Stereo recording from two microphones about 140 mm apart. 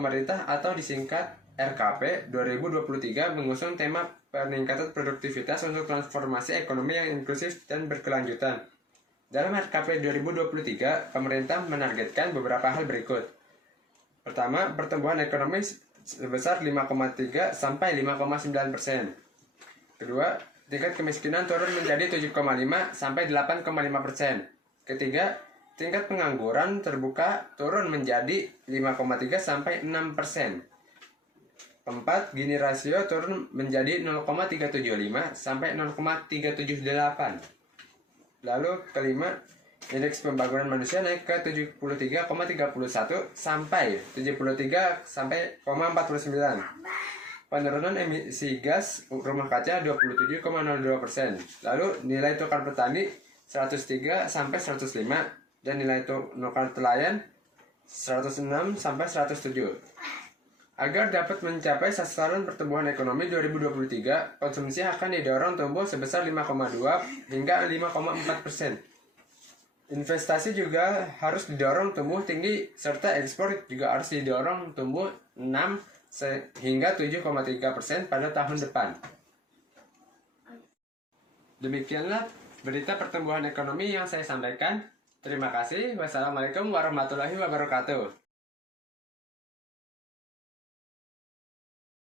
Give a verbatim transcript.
Pemerintah atau disingkat R K P dua ribu dua puluh tiga mengusung tema peningkatan produktivitas untuk transformasi ekonomi yang inklusif dan berkelanjutan. Dalam R K P dua ribu dua puluh tiga, pemerintah menargetkan beberapa hal berikut. Pertama, pertumbuhan ekonomi sebesar lima koma tiga sampai lima koma sembilan persen. Kedua, tingkat kemiskinan turun menjadi tujuh koma lima sampai delapan koma lima persen. Ketiga, tingkat pengangguran terbuka turun menjadi lima koma tiga sampai enam persen. Keempat, Gini rasio turun menjadi nol koma tiga tujuh lima sampai nol koma tiga tujuh delapan. Lalu kelima, indeks pembangunan manusia naik ke tujuh puluh tiga koma tiga satu sampai tujuh puluh tiga sampai empat puluh sembilan. Penurunan emisi gas rumah kaca dua puluh tujuh koma nol dua persen. Lalu nilai tukar petani seratus tiga sampai seratus lima dan nilai tukar nelayan seratus enam sampai seratus tujuh. Agar dapat mencapai sasaran pertumbuhan ekonomi dua ribu dua puluh tiga, konsumsi akan didorong tumbuh sebesar lima koma dua hingga lima koma empat persen. Investasi juga harus didorong tumbuh tinggi, serta ekspor juga harus didorong tumbuh enam hingga tujuh koma tiga persen pada tahun depan. Demikianlah berita pertumbuhan ekonomi yang saya sampaikan. Terima kasih. Wassalamualaikum warahmatullahi wabarakatuh.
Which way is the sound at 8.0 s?
25° right (ahead or behind).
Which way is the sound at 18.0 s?
30° right (ahead or behind).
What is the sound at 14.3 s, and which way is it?
Speech, 30° right (ahead or behind).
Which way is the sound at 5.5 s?
30° right (ahead or behind).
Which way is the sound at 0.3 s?
30° right (ahead or behind).